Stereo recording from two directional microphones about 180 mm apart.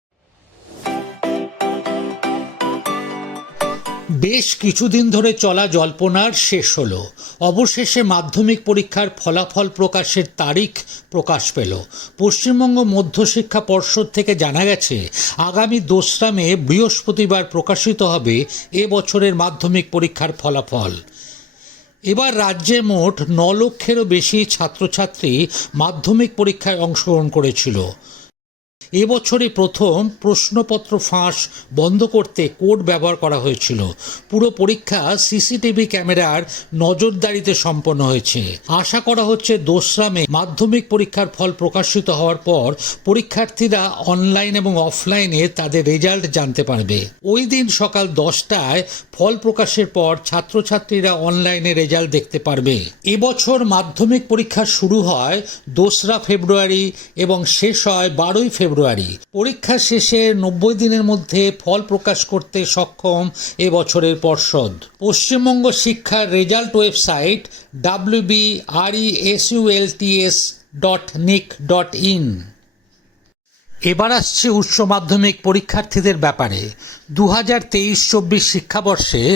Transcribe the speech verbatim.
বেশ কিছুদিন ধরে চলা জল্পনার শেষ হলো। অবশেষে মাধ্যমিক পরীক্ষার ফলাফল প্রকাশের তারিখ প্রকাশ পেল। পশ্চিমবঙ্গ মধ্যশিক্ষা পর্ষদ থেকে জানা গেছে, আগামী দোসরা মে বৃহস্পতিবার প্রকাশিত হবে এ বছরের মাধ্যমিক পরীক্ষার ফলাফল। এবার রাজ্যে মোট ন লক্ষেরও বেশি ছাত্রছাত্রী মাধ্যমিক পরীক্ষায় অংশগ্রহণ করেছিল। এবছরই প্রথম প্রশ্নপত্র ফাঁস বন্ধ করতে কোড ব্যবহার করা হয়েছিল। পুরো পরীক্ষা সিসিটিভি ক্যামেরার নজরদারিতে সম্পন্ন হয়েছে। আশা করা হচ্ছে দোসরা মে মাধ্যমিক পরীক্ষার ফল প্রকাশিত হওয়ার পর পরীক্ষার্থীরা অনলাইন এবং অফলাইনে তাদের রেজাল্ট জানতে পারবে। ওই দিন সকাল দশটায় ফল প্রকাশের পর ছাত্রছাত্রীরা অনলাইনে রেজাল্ট দেখতে পারবে। এবছর মাধ্যমিক পরীক্ষা শুরু হয় দোসরা ফেব্রুয়ারি এবং শেষ হয় বারোই ফেব্রুয়ারি। পরীক্ষা শেষে নব্বই দিনের মধ্যে ফল প্রকাশ করতে সক্ষম এবছরের পর্ষদ। পশ্চিমবঙ্গ শিক্ষার রেজাল্ট ওয়েবসাইট ডাব্লিউ বি আর E S U L T S dot নিক ডট ইন। এবার আসছে উচ্চ মাধ্যমিক পরীক্ষার্থীদের ব্যাপারে। দু হাজার তেইশ চব্বিশ শিক্ষাবর্ষে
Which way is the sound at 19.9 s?
45° left (ahead or behind).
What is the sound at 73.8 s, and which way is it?
A man's voice, 10° left (ahead or behind).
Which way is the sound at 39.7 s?
45° left (ahead or behind).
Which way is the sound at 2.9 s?
Centre (ahead or behind).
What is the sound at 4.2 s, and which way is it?
Speech, 50° left (ahead or behind).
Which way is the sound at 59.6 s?
40° left (ahead or behind).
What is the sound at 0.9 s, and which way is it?
Music, centre (ahead or behind).